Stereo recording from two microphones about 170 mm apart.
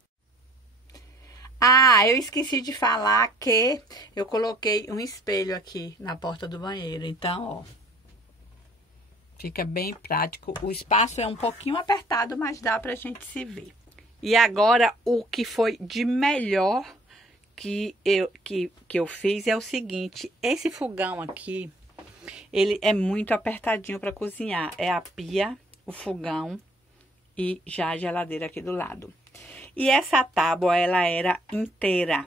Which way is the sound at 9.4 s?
65° left (ahead or behind).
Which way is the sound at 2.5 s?
20° left (ahead or behind).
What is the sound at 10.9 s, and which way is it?
A woman's voice, 40° left (ahead or behind).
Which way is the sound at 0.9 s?
20° left (ahead or behind).